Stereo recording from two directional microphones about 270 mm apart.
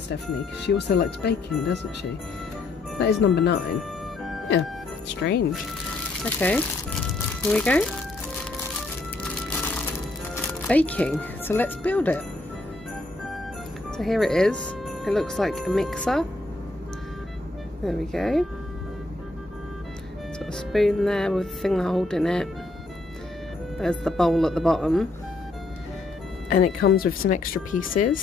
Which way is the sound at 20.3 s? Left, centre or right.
Centre.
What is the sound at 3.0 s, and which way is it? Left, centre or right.
Speech, left.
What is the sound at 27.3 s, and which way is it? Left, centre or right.
Speech, left.